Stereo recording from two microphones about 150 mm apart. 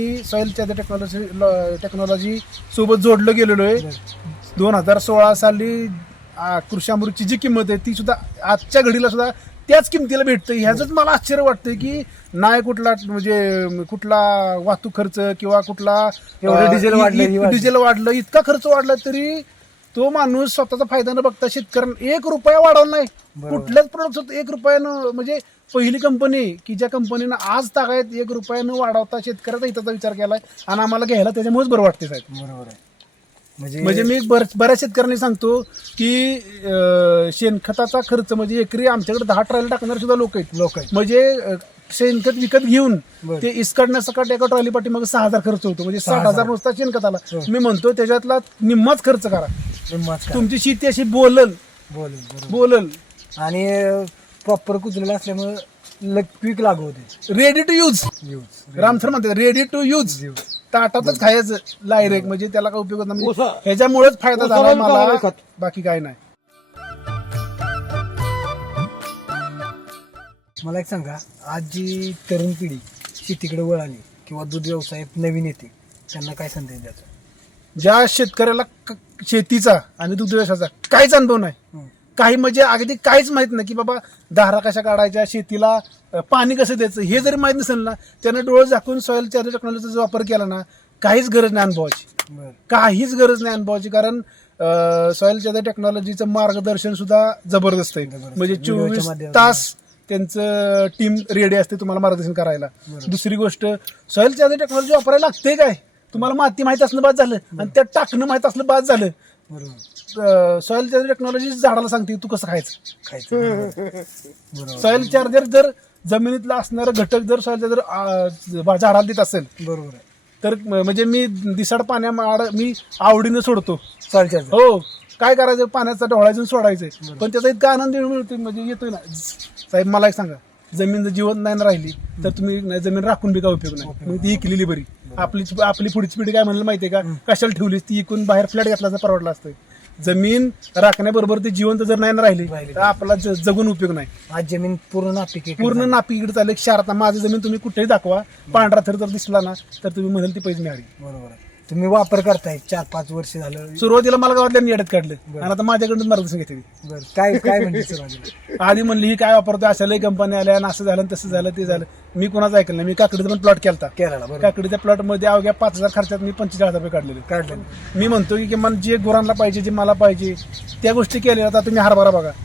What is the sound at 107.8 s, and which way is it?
Speech, 15° right (ahead or behind).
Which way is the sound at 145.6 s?
20° right (ahead or behind).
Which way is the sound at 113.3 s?
45° left (ahead or behind).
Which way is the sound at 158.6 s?
15° right (ahead or behind).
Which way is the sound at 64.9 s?
25° right (ahead or behind).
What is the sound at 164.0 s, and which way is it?
Speech, 5° left (ahead or behind).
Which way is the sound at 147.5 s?
10° right (ahead or behind).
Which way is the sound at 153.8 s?
15° right (ahead or behind).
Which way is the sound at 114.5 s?
10° left (ahead or behind).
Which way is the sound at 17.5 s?
20° right (ahead or behind).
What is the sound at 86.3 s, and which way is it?
A man's voice, 15° right (ahead or behind).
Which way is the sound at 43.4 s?
20° right (ahead or behind).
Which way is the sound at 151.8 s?
5° left (ahead or behind).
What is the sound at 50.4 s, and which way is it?
Speech, 15° right (ahead or behind).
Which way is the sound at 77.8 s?
20° right (ahead or behind).